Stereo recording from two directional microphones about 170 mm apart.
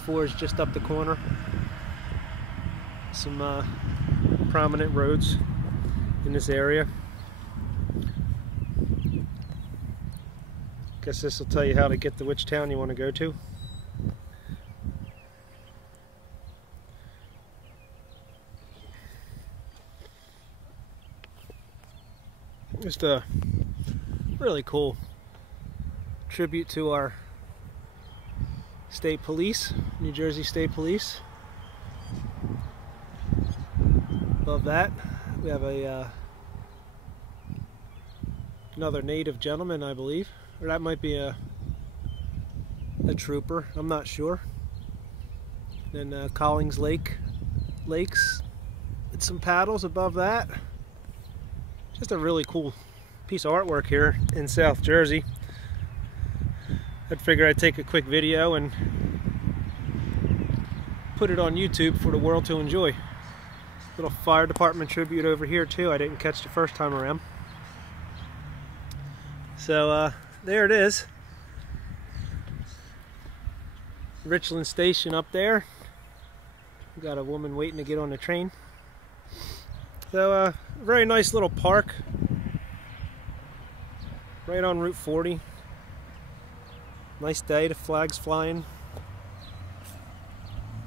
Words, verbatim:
Four is just up the corner. Some uh, prominent roads in this area. Guess this will tell you how to get to which town you want to go to. Just a really cool tribute to our state police, New Jersey State Police. Above that, we have a uh, another native gentleman, I believe, or that might be a a trooper. I'm not sure. Then uh, Collings Lake, lakes, with some paddles above that. Just a really cool piece of artwork here in South Jersey. I'd figure I'd take a quick video and put it on YouTube for the world to enjoy. Little fire department tribute over here too. I didn't catch the first time around. So uh, there it is. Richland Station up there. We've got a woman waiting to get on the train. So uh, very nice little park right on Route forty. Nice day, the flag's flying.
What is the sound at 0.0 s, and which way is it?
Speech, 20° right (ahead or behind).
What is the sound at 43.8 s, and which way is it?
Speech, 15° right (ahead or behind).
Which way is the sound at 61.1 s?
15° right (ahead or behind).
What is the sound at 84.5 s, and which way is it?
Speech, 20° right (ahead or behind).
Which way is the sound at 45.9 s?
15° right (ahead or behind).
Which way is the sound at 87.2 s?
20° right (ahead or behind).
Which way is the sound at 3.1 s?
20° right (ahead or behind).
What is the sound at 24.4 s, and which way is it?
Speech, 15° right (ahead or behind).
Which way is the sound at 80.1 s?
15° right (ahead or behind).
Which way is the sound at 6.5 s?
15° right (ahead or behind).